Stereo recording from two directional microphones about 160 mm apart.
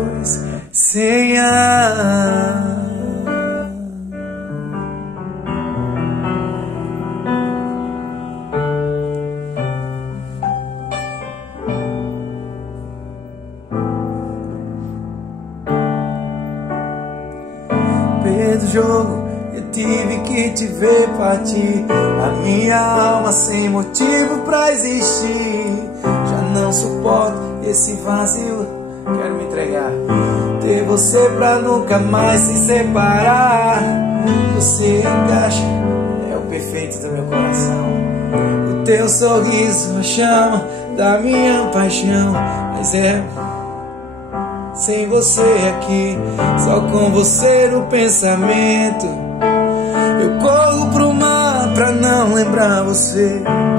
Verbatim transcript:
Senha. Perdi o jogo, eu tive que te ver partir. A minha alma sem motivo pra existir. Já não suporto esse vazio, quero me entregar. Ter você pra nunca mais se separar. Você encaixa, é o perfeito do meu coração. O teu sorriso, a chama da minha paixão. Mas é sem você aqui, só com você no pensamento. Eu corro pro mar pra não lembrar você.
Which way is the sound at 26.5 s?
25° right (ahead or behind).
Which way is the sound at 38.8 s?
20° right (ahead or behind).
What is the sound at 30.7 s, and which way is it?
Music, 20° right (ahead or behind).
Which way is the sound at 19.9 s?
20° right (ahead or behind).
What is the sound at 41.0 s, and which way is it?
Music, 35° right (ahead or behind).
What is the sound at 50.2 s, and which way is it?
Music, 30° right (ahead or behind).